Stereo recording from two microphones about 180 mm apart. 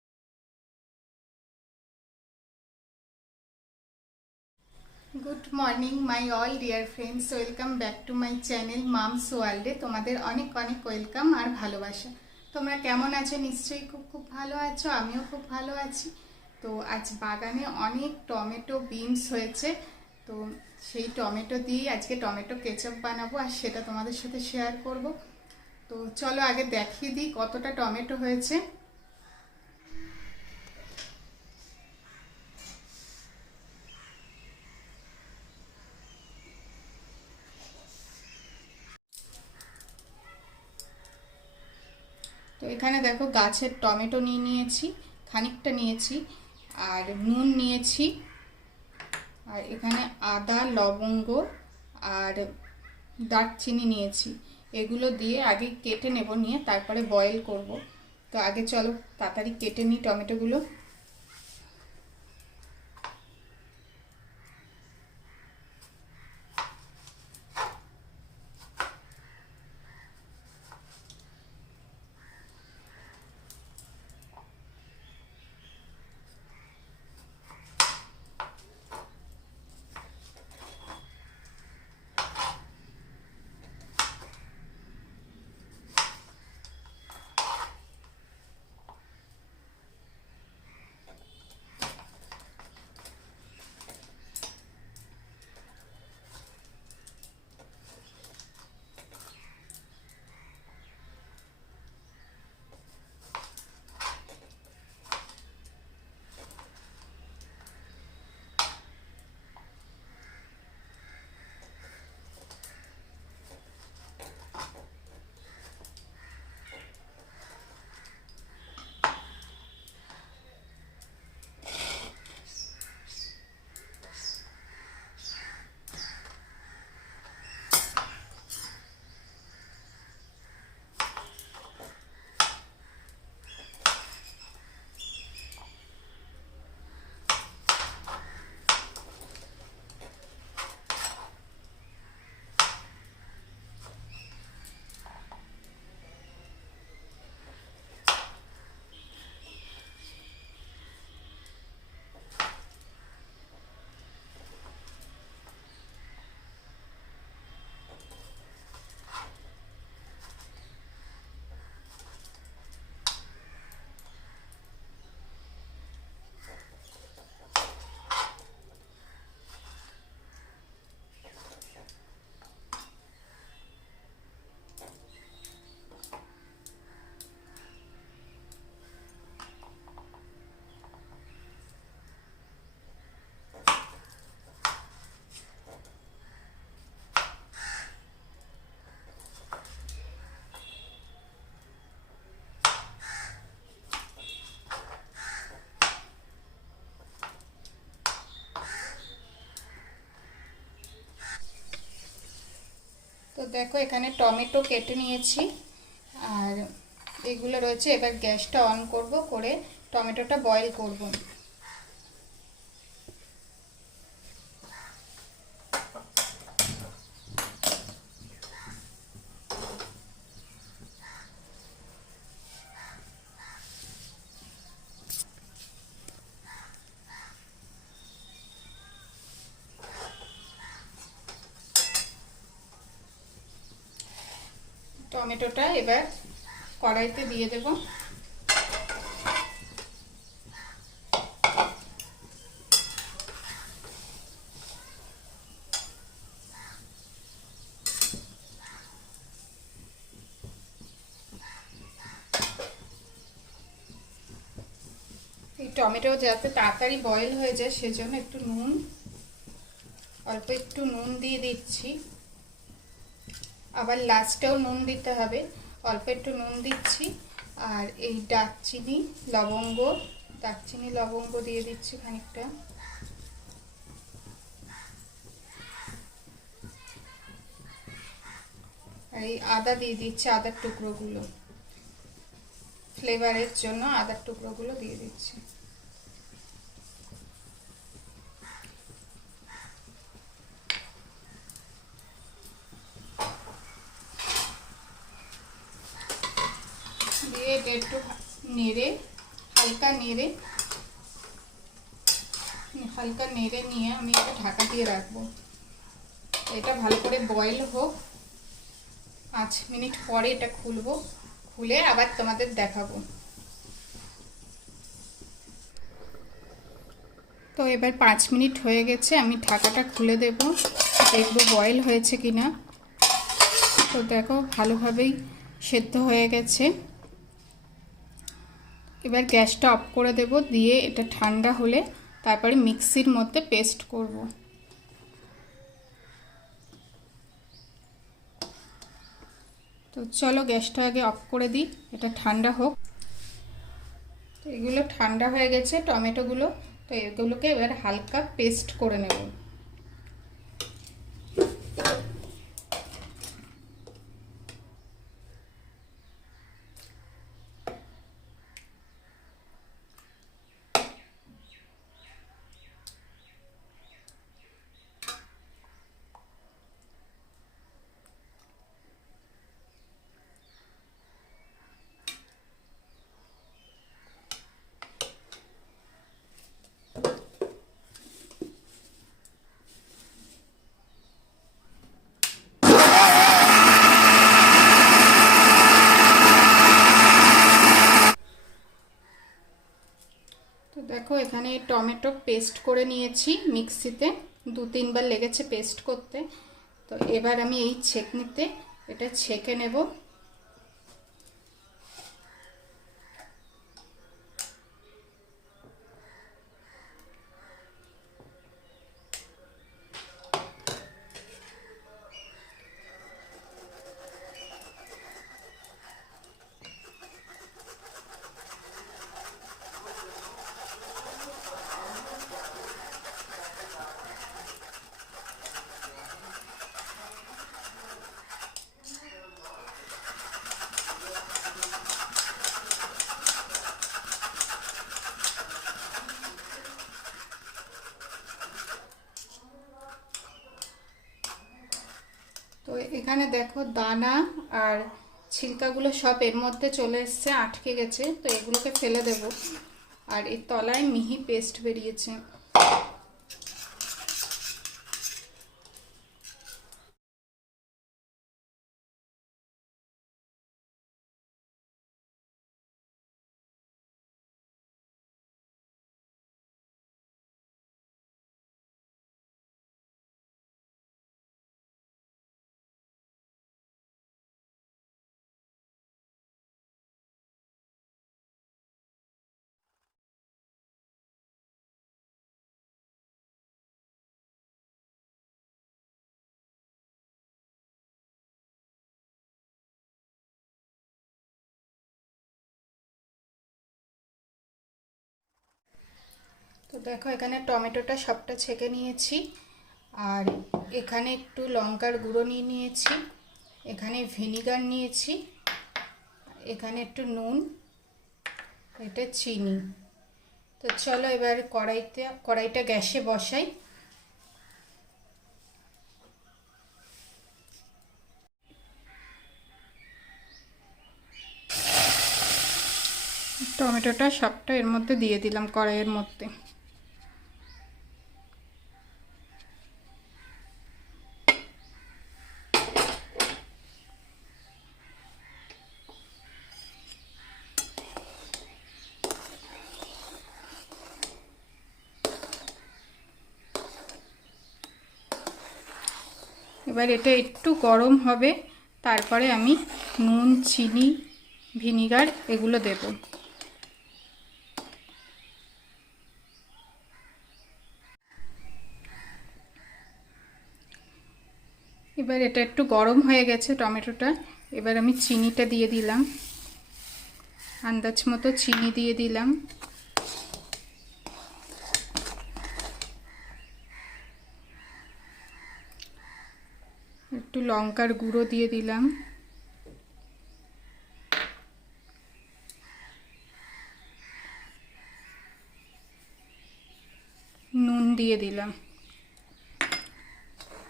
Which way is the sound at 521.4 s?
10° right (ahead or behind).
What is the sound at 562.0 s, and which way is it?
A woman's voice, centre (ahead or behind).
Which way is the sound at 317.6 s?
50° left (ahead or behind).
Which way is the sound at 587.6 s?
5° left (ahead or behind).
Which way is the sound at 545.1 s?
5° right (ahead or behind).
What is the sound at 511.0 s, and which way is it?
A woman's voice, 45° right (ahead or behind).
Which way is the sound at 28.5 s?
5° right (ahead or behind).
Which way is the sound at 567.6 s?
Centre (ahead or behind).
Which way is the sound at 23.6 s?
Centre (ahead or behind).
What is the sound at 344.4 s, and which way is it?
A woman's voice, 40° right (ahead or behind).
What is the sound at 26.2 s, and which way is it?
A woman's voice, centre (ahead or behind).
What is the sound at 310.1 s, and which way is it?
A woman's voice, 40° right (ahead or behind).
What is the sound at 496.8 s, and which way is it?
A woman's voice, 50° right (ahead or behind).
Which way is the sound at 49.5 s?
30° right (ahead or behind).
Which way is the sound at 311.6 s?
35° right (ahead or behind).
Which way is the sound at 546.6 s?
5° left (ahead or behind).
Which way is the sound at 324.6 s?
45° left (ahead or behind).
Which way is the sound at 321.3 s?
45° left (ahead or behind).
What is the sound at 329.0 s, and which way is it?
A woman's voice, 40° left (ahead or behind).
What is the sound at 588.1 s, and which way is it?
Speech, 5° left (ahead or behind).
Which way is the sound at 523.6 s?
5° right (ahead or behind).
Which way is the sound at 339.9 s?
35° left (ahead or behind).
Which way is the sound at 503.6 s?
45° right (ahead or behind).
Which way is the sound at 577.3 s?
Centre (ahead or behind).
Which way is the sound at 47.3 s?
30° right (ahead or behind).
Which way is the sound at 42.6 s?
35° right (ahead or behind).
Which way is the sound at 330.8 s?
40° left (ahead or behind).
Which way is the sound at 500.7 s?
45° right (ahead or behind).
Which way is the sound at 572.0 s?
5° right (ahead or behind).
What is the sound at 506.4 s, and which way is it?
A woman's voice, 45° right (ahead or behind).